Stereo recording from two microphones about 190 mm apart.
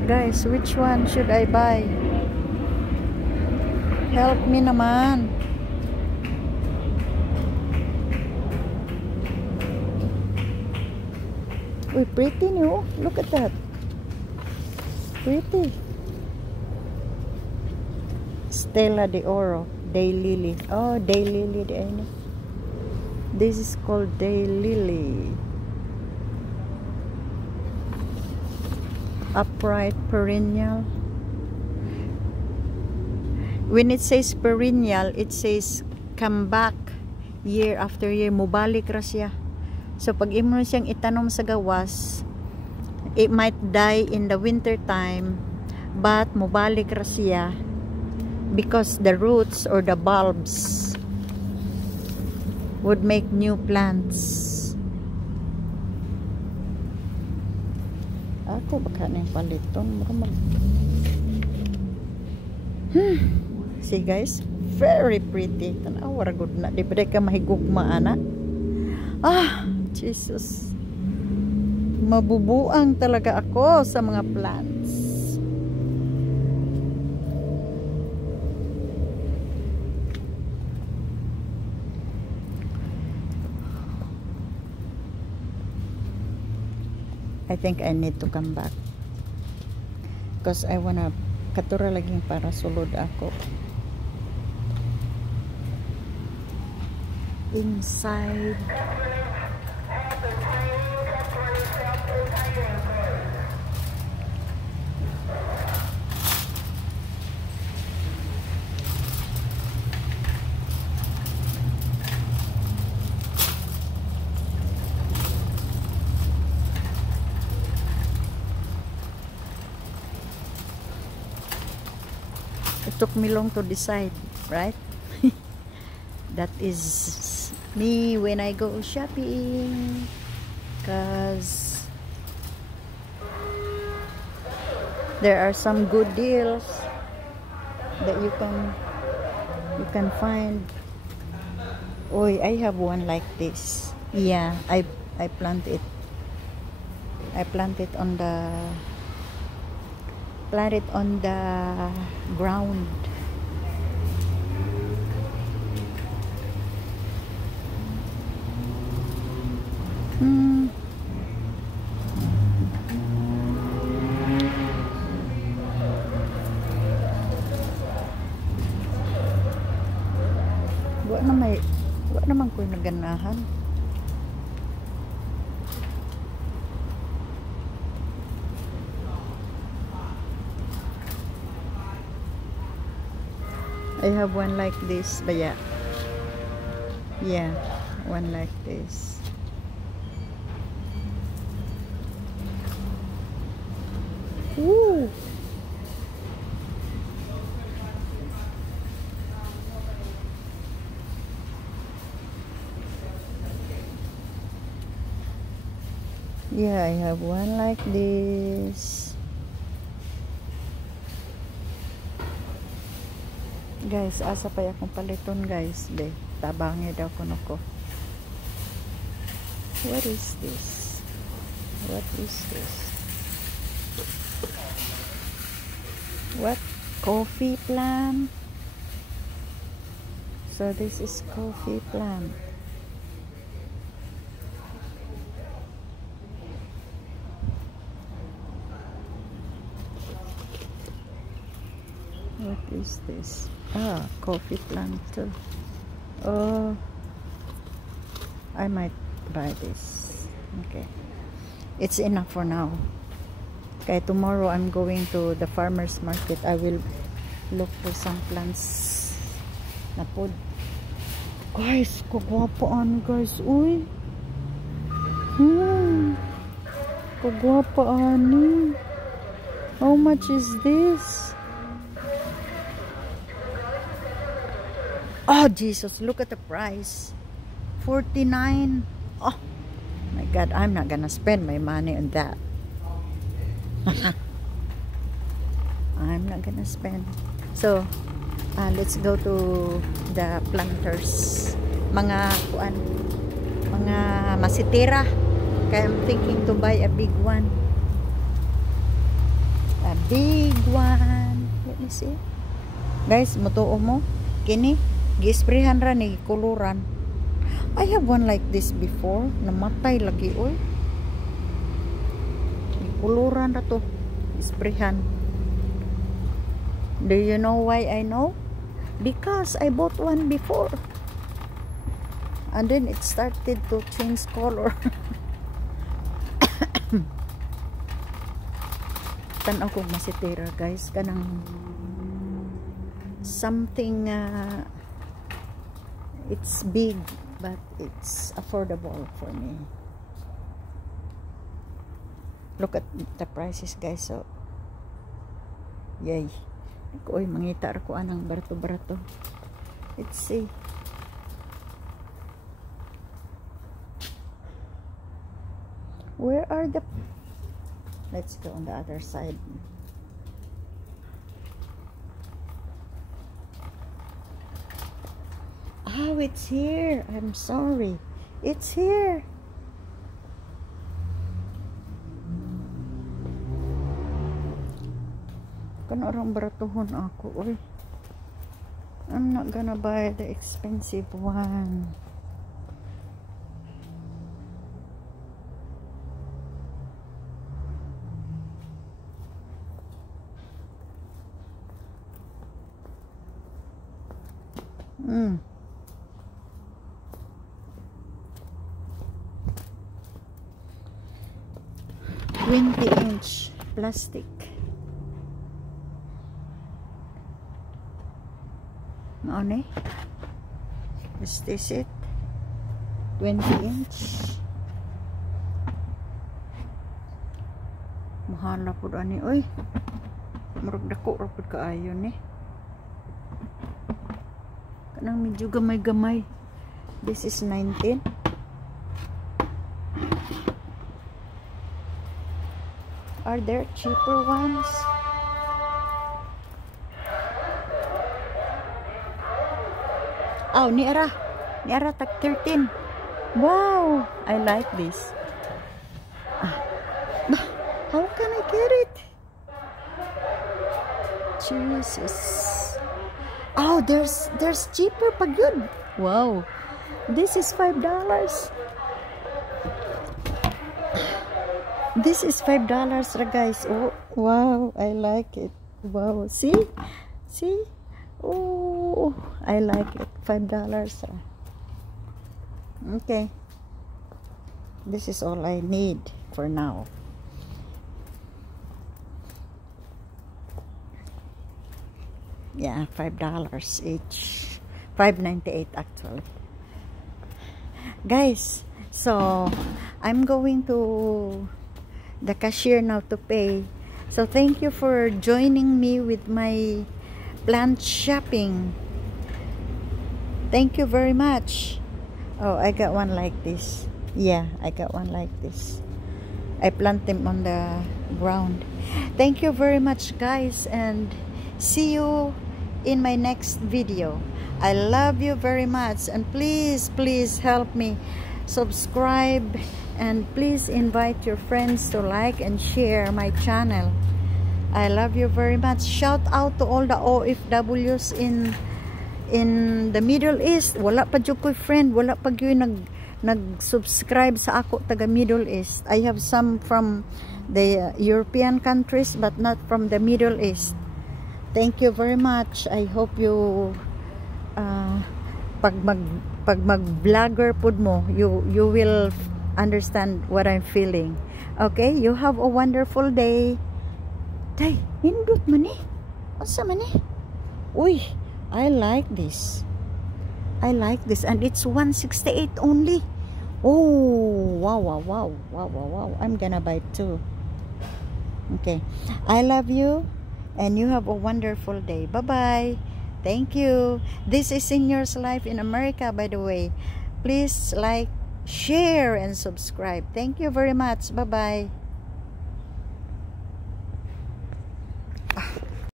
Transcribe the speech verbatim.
Guys, which one should I buy? Help me naman. Uy, pretty no? Look at that. Pretty. Stella de Oro. Daylily. Oh, Daylily. This is called Daylily. Upright perennial. When it says perennial, it says come back year after year. Mubalik ra siya. So pag imo siyang itanom sa gawas, it might die in the winter time, but mubalik ra siya because the roots or the bulbs would make new plants. Ako baka na yung paliton. Hmm. See guys, very pretty. Tanawa good na. Di ba ka mahigugma ana? Ah, Jesus. Mabubuang talaga ako sa mga plants. I think I need to come back because I wanna katura laging para sulod ako inside. Took me long to decide, right? That is me when I go shopping, cause there are some good deals that you can you can find. Oh, I have one like this. Yeah, I I plant it. I plant it on the plant it on the ground. Hmm. Wa na may wa naman ko naganahan. I have one like this, baya. Yeah, one like this. Woo! Yeah, I have one like this. Guys, asa pa akong paliton guys, de. Tabangi daw kuno ko. What is this? What is this? What? Coffee plant? So this is coffee plant. What is this? Ah, coffee plant too. Oh, I might buy this. Okay, it's enough for now. Okay, tomorrow I'm going to the farmer's market. I will look for some plants na pod. Guys, kagwapaan guys. Uy. Hmm. Kagwapaan ni. How much is this? Oh Jesus, look at the price. forty-nine. Oh my God, I'm not gonna spend my money on that. I'm not gonna spend. So uh, let's go to the planters. Mga kuan, mga masitira. Kaya I'm thinking to buy a big one. A big one. Let me see. Guys, mutuo mo kini gi-sprayhan ra ni kuluran. I have one like this before, namatay lagi oy. Kuluran ra to, sprayhan. Do you know why I know? Because I bought one before. And then it started to change color. Tanaw kong masitira guys, kanang something uh, it's big but it's affordable for me. Look at the prices guys, so yay. Oy, mangita ko anang barato-barato. Let's see. Where are the... Let's go on the other side. Oh, it's here. I'm sorry. It's here. Kano orang baratuhon ako, oy. I'm not gonna buy the expensive one. Mm. twenty inch plastic. Ano? Is this it? twenty inch. Mahal po ani oy. Murag dako ra pud kaayo ni. Kanang medyo gamay-gamay. This is nineteen. Are there cheaper ones? Oh, ni ara. Ni ara tag thirteen. Wow, I like this. Ah. How can I get it? Jesus. Oh, there's there's cheaper pa good. Wow. This is five dollars. This is five dollars ra guys. Oh, wow, I like it. Wow, see? See? Oh, I like it. Five dollars. Okay. This is all I need for now. Yeah, five dollars each. Five ninety-eight actually. Guys, so I'm going to the cashier now to pay. So thank you for joining me with my plant shopping. Thank you very much. Oh, I got one like this. Yeah, I got one like this. I plant them on the ground. Thank you very much guys, and see you in my next video. I love you very much, and please please help me subscribe, and please invite your friends to like and share my channel. I love you very much. Shout out to all the O F Ws in in the Middle East. Wala pa jud koy friend, wala pa gyud nag nag-subscribe sa ako taga Middle East. I have some from the uh, European countries but not from the Middle East. Thank you very much. I hope you uh, pag mag pag mag-vlogger pud mo, you you will understand what I'm feeling. Okay, you have a wonderful day. Tay, hindot man eh. Asa man eh? Uy, I like this. I like this, and it's one sixty-eight only. Oh, wow, wow, wow, wow, wow, wow. I'm gonna buy two. Okay, I love you, and you have a wonderful day. Bye-bye. Thank you. This is Senior's Life in America, by the way. Please like, share, and subscribe. Thank you very much. Bye-bye.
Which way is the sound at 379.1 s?
5° right (ahead or behind).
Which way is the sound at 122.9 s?
5° right (ahead or behind).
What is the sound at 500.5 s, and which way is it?
A woman's voice, 5° left (ahead or behind).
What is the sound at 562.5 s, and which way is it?
Speech, 15° right (ahead or behind).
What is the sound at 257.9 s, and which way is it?
Speech, 15° right (ahead or behind).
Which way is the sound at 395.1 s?
Centre (ahead or behind).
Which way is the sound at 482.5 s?
5° right (ahead or behind).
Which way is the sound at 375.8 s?
20° right (ahead or behind).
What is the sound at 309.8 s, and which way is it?
Speech, 5° left (ahead or behind).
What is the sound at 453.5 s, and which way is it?
A woman's voice, 10° right (ahead or behind).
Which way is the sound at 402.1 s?
25° right (ahead or behind).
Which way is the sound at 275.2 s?
5° right (ahead or behind).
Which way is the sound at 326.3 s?
15° right (ahead or behind).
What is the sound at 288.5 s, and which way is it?
Speech, 20° right (ahead or behind).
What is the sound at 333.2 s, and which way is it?
Speech, 5° left (ahead or behind).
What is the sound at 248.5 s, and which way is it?
Speech, 15° right (ahead or behind).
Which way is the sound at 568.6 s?
20° right (ahead or behind).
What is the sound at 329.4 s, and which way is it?
Speech, 5° left (ahead or behind).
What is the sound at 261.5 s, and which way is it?
Speech, 35° right (ahead or behind).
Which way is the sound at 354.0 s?
5° left (ahead or behind).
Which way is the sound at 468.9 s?
5° right (ahead or behind).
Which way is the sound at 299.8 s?
10° left (ahead or behind).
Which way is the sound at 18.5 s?
10° right (ahead or behind).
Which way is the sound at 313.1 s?
15° right (ahead or behind).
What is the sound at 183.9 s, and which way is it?
Speech, 15° right (ahead or behind).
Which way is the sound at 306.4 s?
10° left (ahead or behind).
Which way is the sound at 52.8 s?
10° right (ahead or behind).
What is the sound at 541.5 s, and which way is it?
Speech, 20° right (ahead or behind).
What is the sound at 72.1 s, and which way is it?
Speech, 25° left (ahead or behind).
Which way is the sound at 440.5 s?
30° right (ahead or behind).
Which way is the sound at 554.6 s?
15° right (ahead or behind).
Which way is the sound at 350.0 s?
45° right (ahead or behind).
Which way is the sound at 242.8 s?
15° right (ahead or behind).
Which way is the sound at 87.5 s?
10° right (ahead or behind).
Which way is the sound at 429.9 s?
40° right (ahead or behind).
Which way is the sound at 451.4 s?
10° left (ahead or behind).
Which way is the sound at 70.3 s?
10° right (ahead or behind).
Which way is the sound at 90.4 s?
25° right (ahead or behind).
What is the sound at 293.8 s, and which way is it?
Speech, 5° right (ahead or behind).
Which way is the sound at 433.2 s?
5° right (ahead or behind).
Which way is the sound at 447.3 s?
25° right (ahead or behind).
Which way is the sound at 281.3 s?
Centre (ahead or behind).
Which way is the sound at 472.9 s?
15° right (ahead or behind).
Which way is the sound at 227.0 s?
10° right (ahead or behind).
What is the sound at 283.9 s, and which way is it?
Speech, 20° right (ahead or behind).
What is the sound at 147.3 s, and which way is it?
Speech, 5° left (ahead or behind).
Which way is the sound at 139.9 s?
15° right (ahead or behind).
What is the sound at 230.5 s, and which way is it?
A woman's voice, 10° right (ahead or behind).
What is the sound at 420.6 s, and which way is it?
Speech, 5° right (ahead or behind).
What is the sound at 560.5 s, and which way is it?
Speech, 20° right (ahead or behind).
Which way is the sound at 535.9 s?
20° right (ahead or behind).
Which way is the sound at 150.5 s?
10° right (ahead or behind).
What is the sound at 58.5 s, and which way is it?
Speech, 25° right (ahead or behind).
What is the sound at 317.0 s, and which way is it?
Speech, 10° right (ahead or behind).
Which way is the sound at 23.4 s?
15° right (ahead or behind).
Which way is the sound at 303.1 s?
5° right (ahead or behind).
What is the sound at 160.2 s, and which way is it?
Owl, 5° right (ahead or behind).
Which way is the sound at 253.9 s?
15° right (ahead or behind).